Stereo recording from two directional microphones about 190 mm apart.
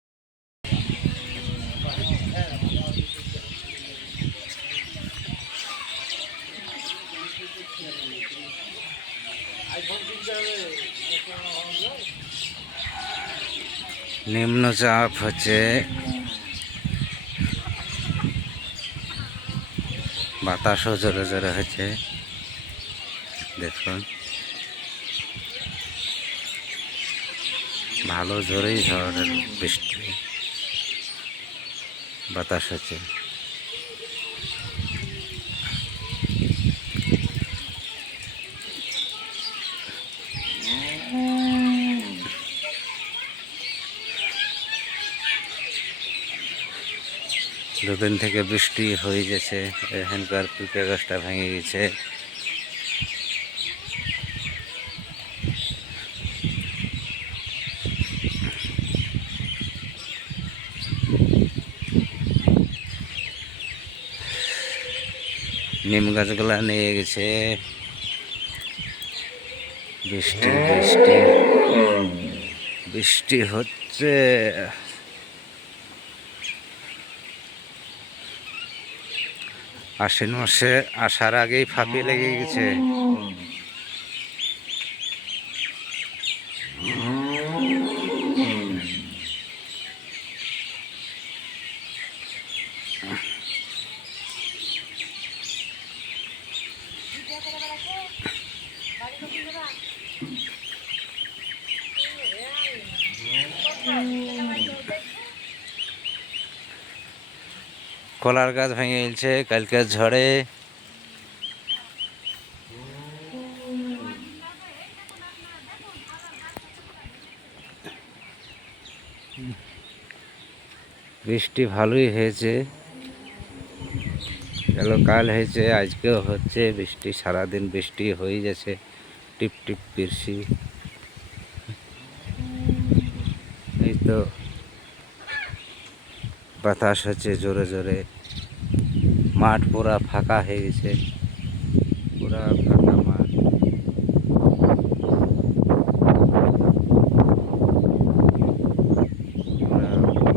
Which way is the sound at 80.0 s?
10° right (ahead or behind).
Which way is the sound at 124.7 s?
5° right (ahead or behind).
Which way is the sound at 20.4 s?
Centre (ahead or behind).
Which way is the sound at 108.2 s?
5° right (ahead or behind).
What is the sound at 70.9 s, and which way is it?
Roaring cats, 50° right (ahead or behind).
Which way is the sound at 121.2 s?
10° right (ahead or behind).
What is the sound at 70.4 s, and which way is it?
Cattle, 45° right (ahead or behind).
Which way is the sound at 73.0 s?
10° right (ahead or behind).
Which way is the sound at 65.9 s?
10° right (ahead or behind).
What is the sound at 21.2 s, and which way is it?
Speech, 5° right (ahead or behind).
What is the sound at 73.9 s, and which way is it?
Speech, 20° right (ahead or behind).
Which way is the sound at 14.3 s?
Centre (ahead or behind).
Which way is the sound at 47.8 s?
10° right (ahead or behind).